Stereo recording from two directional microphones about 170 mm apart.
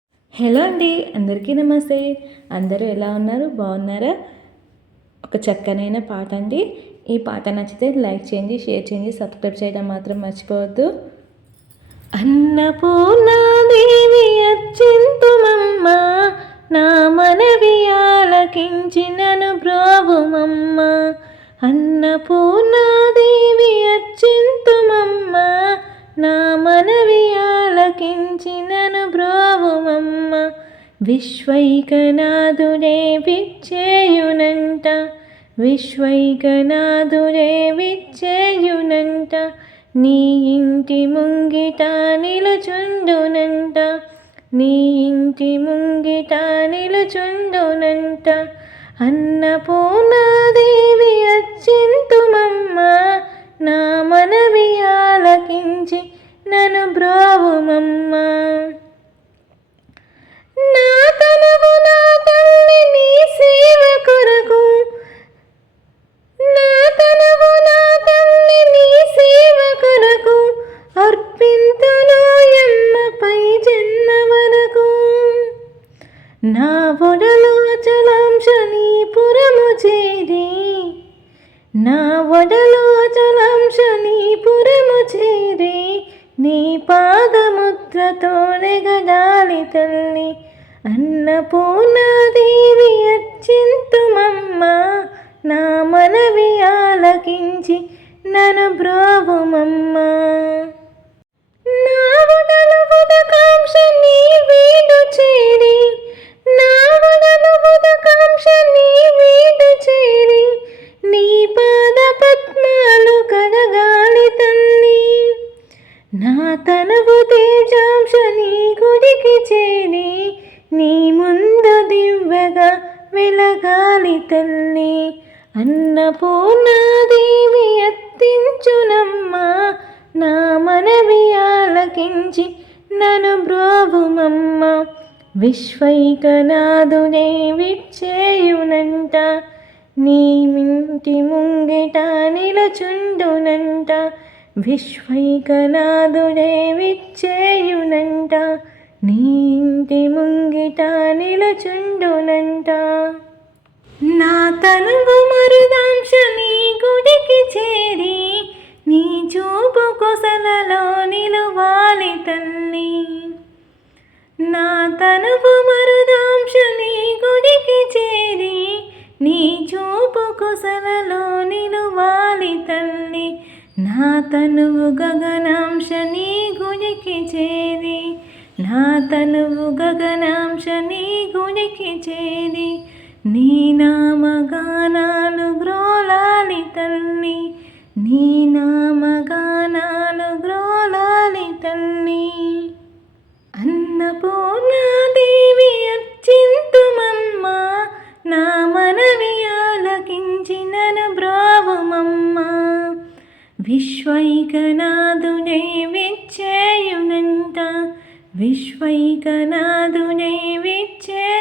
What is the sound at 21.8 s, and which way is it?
A woman's voice, 20° right (ahead or behind).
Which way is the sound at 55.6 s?
10° right (ahead or behind).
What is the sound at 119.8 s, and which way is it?
Child singing, 15° right (ahead or behind).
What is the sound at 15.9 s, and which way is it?
Female singing, 35° right (ahead or behind).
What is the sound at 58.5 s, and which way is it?
Humming, 10° right (ahead or behind).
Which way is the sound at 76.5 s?
20° right (ahead or behind).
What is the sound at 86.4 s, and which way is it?
Mantra, 20° right (ahead or behind).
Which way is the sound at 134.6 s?
25° right (ahead or behind).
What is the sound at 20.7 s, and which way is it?
Female singing, 35° right (ahead or behind).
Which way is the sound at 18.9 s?
30° right (ahead or behind).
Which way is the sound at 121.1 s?
5° right (ahead or behind).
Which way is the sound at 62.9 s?
25° right (ahead or behind).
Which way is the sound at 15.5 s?
20° right (ahead or behind).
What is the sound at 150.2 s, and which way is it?
Music, centre (ahead or behind).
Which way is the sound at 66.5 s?
25° right (ahead or behind).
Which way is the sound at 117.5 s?
15° right (ahead or behind).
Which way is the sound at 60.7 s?
25° right (ahead or behind).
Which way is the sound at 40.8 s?
25° right (ahead or behind).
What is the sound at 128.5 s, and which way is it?
Child singing, 20° right (ahead or behind).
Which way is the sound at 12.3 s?
25° right (ahead or behind).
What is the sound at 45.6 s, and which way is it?
Music, 10° right (ahead or behind).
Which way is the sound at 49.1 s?
10° right (ahead or behind).